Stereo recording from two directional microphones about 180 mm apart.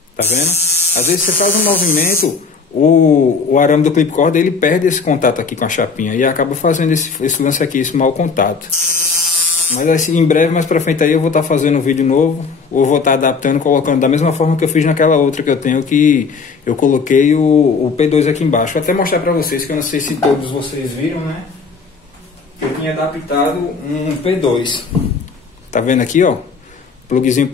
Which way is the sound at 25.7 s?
45° left (ahead or behind).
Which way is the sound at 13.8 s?
45° left (ahead or behind).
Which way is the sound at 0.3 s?
40° left (ahead or behind).